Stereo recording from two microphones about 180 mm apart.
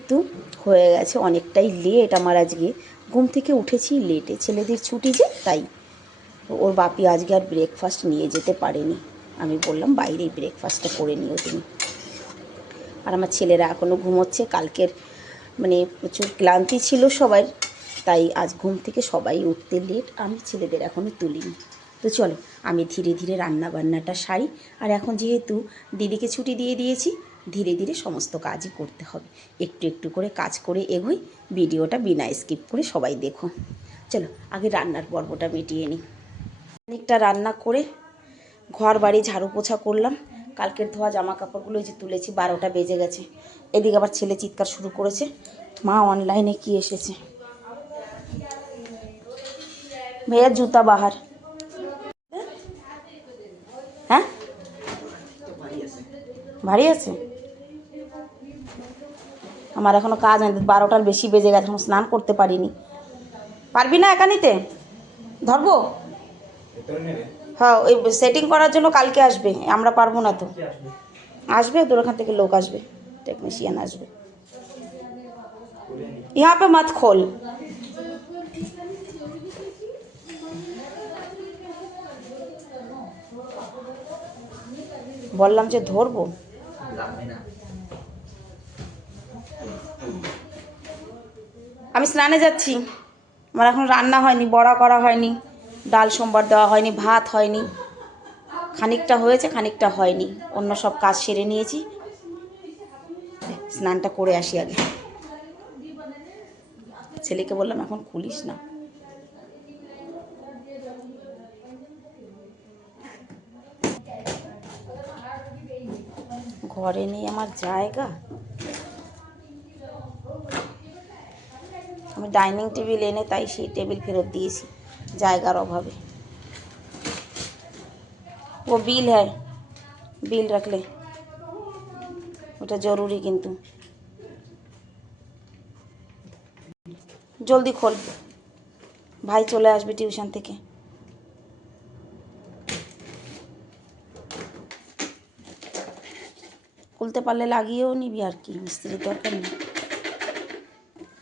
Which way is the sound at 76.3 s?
10° right (ahead or behind).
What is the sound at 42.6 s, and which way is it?
A woman's voice, 10° right (ahead or behind).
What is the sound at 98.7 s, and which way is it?
A woman's voice, centre (ahead or behind).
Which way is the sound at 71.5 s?
10° right (ahead or behind).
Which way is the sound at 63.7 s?
5° right (ahead or behind).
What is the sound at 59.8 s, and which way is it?
A woman's voice, 5° right (ahead or behind).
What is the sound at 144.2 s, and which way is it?
Tap, 5° left (ahead or behind).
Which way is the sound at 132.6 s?
5° right (ahead or behind).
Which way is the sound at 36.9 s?
5° left (ahead or behind).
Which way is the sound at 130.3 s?
5° right (ahead or behind).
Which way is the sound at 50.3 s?
5° left (ahead or behind).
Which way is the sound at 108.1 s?
Centre (ahead or behind).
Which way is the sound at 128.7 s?
5° right (ahead or behind).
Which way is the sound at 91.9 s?
5° right (ahead or behind).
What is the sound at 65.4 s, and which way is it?
Speech, 20° right (ahead or behind).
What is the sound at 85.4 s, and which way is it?
A woman's voice, 5° right (ahead or behind).